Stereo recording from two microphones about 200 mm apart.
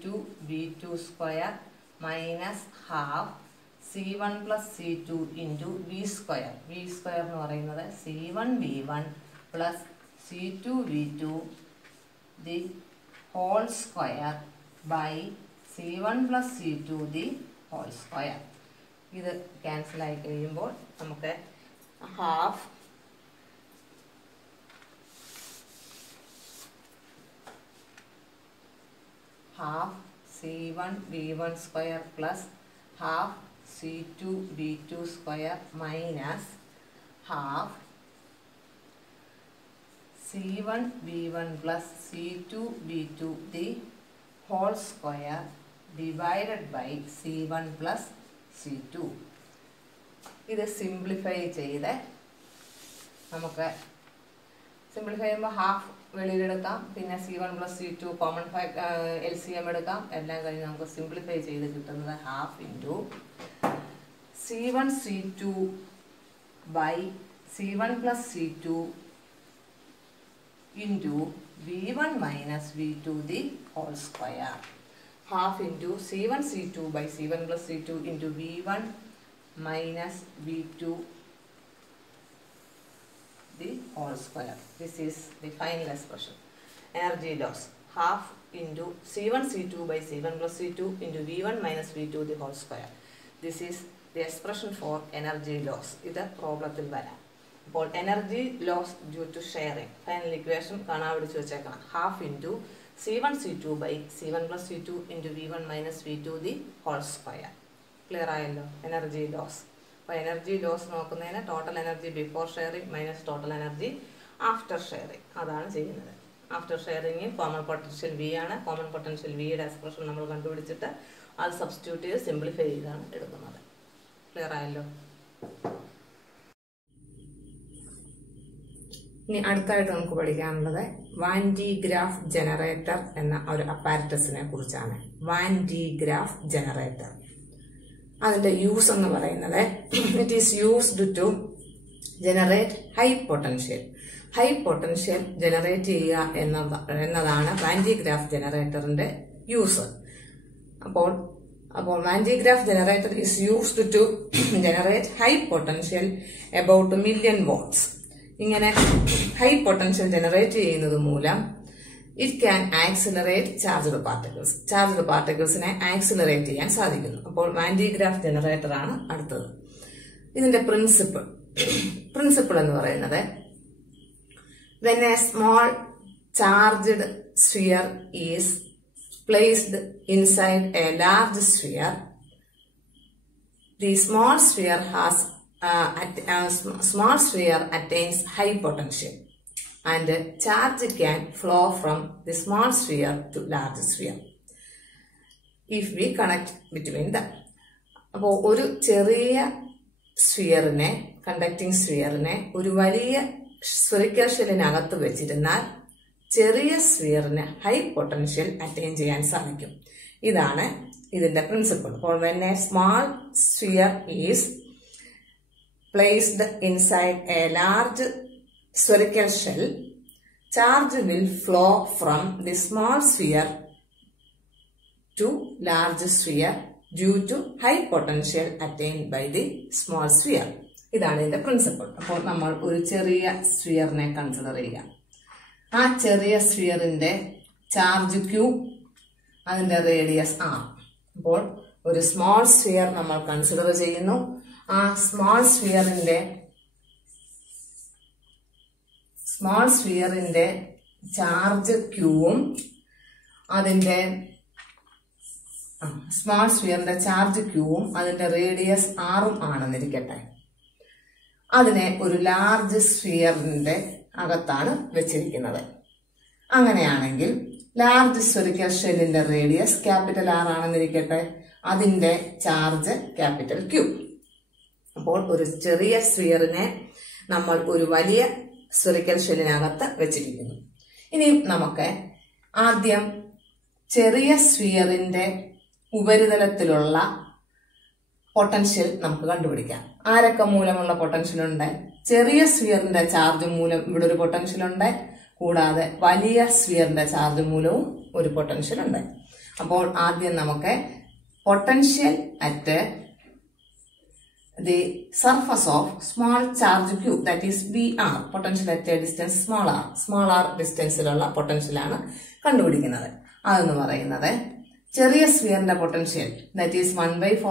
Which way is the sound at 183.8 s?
10° right (ahead or behind).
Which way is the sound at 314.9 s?
Centre (ahead or behind).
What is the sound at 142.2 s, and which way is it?
Speech, 10° right (ahead or behind).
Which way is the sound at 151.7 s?
10° right (ahead or behind).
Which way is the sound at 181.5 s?
10° right (ahead or behind).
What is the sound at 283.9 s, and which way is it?
A woman's voice, centre (ahead or behind).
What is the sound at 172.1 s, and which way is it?
A woman's voice, 10° right (ahead or behind).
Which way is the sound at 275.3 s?
15° right (ahead or behind).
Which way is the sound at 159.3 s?
15° right (ahead or behind).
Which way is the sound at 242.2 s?
15° right (ahead or behind).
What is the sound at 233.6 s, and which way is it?
A woman's voice, centre (ahead or behind).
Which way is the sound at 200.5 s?
10° right (ahead or behind).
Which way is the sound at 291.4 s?
5° right (ahead or behind).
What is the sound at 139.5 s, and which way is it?
Speech, 10° right (ahead or behind).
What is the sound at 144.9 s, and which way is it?
Speech, 10° right (ahead or behind).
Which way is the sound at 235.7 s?
Centre (ahead or behind).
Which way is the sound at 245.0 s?
Centre (ahead or behind).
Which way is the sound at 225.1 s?
15° right (ahead or behind).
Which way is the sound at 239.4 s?
Centre (ahead or behind).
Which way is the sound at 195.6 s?
10° right (ahead or behind).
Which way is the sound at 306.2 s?
Centre (ahead or behind).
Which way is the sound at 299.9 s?
Centre (ahead or behind).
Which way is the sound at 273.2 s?
Centre (ahead or behind).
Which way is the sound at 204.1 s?
10° right (ahead or behind).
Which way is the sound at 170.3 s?
10° right (ahead or behind).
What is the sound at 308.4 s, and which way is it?
A woman's voice, 5° right (ahead or behind).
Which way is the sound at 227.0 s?
15° right (ahead or behind).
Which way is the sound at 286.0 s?
Centre (ahead or behind).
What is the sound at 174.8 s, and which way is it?
A woman's voice, 10° right (ahead or behind).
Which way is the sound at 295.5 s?
5° right (ahead or behind).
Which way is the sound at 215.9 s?
15° right (ahead or behind).